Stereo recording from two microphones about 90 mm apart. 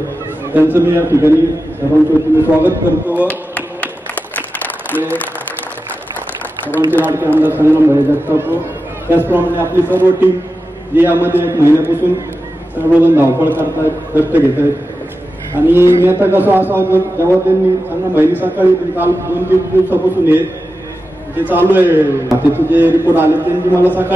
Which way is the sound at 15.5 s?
25° right (ahead or behind).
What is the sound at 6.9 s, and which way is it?
A man's voice, 25° right (ahead or behind).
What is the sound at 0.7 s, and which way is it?
A man's voice, 30° right (ahead or behind).